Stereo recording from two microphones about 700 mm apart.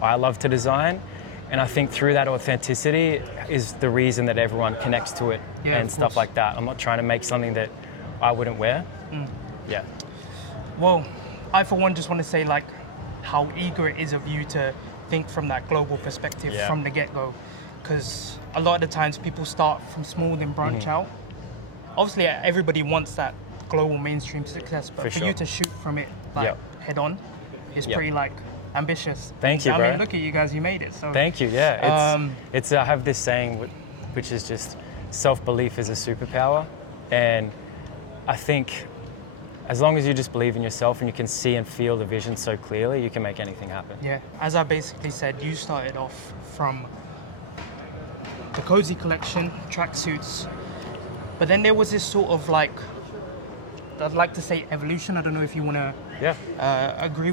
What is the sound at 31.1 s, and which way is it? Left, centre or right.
Speech, left.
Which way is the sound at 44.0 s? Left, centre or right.
Right.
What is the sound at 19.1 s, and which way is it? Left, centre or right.
Speech, right.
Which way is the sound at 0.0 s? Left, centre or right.
Left.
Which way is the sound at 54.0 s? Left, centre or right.
Right.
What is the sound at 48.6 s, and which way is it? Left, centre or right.
Speech, centre.